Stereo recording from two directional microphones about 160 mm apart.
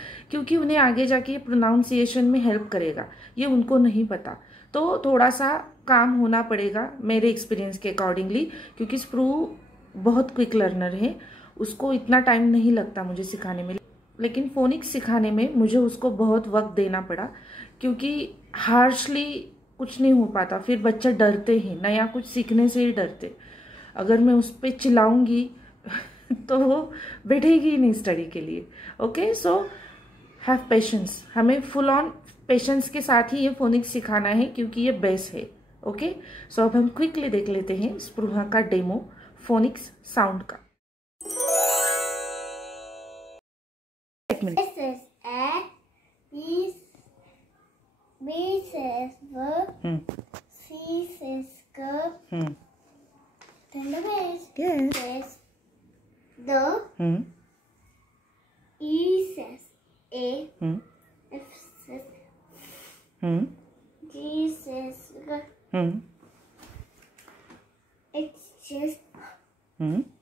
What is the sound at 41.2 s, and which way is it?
Music, centre (ahead or behind).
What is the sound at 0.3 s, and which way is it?
A woman's voice, 30° left (ahead or behind).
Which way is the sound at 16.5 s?
30° left (ahead or behind).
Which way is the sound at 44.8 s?
15° left (ahead or behind).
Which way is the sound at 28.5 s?
35° left (ahead or behind).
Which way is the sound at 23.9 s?
30° left (ahead or behind).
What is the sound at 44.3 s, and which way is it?
Plop, centre (ahead or behind).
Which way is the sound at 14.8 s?
30° left (ahead or behind).